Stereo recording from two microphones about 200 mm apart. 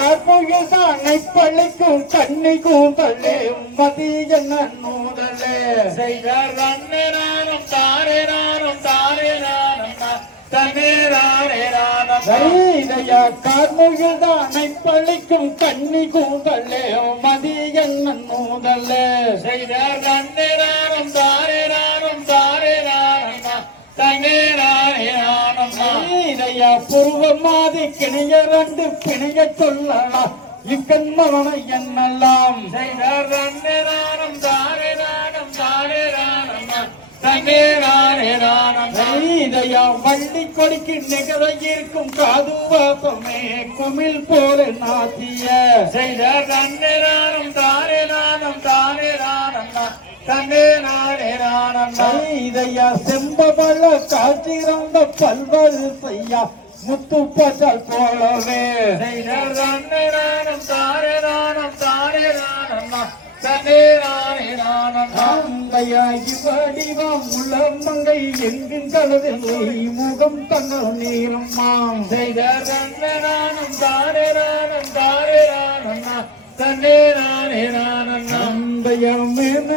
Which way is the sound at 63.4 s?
50° left (ahead or behind).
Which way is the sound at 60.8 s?
45° left (ahead or behind).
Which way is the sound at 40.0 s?
60° left (ahead or behind).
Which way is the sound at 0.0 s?
55° left (ahead or behind).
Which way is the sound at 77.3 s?
50° left (ahead or behind).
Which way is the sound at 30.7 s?
50° left (ahead or behind).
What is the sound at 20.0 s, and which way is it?
Music, 60° left (ahead or behind).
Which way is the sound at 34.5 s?
60° left (ahead or behind).